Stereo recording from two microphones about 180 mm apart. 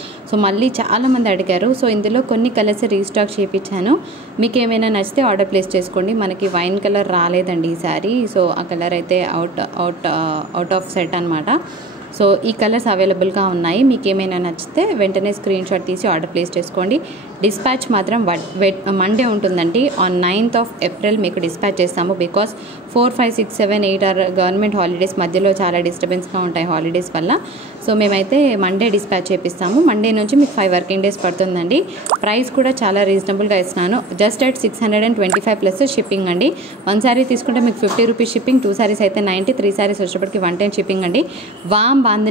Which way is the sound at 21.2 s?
35° right (ahead or behind).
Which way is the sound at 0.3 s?
35° right (ahead or behind).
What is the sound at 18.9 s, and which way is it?
A woman's voice, 50° right (ahead or behind).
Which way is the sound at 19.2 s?
35° right (ahead or behind).